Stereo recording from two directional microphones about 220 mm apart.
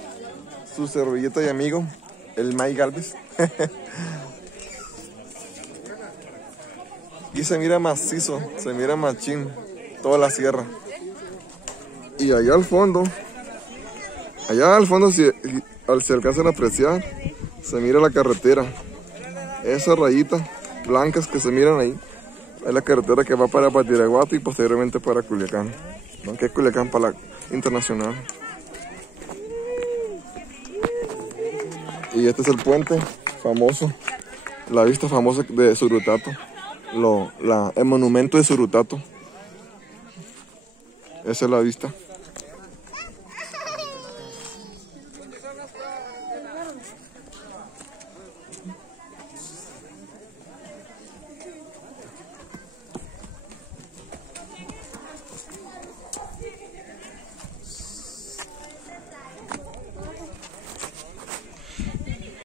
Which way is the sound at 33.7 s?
10° left (ahead or behind).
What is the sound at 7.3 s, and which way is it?
Speech, 5° left (ahead or behind).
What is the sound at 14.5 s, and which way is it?
Speech, 5° right (ahead or behind).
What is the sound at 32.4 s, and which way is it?
Speech, 5° left (ahead or behind).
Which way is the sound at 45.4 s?
50° right (ahead or behind).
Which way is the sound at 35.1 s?
5° left (ahead or behind).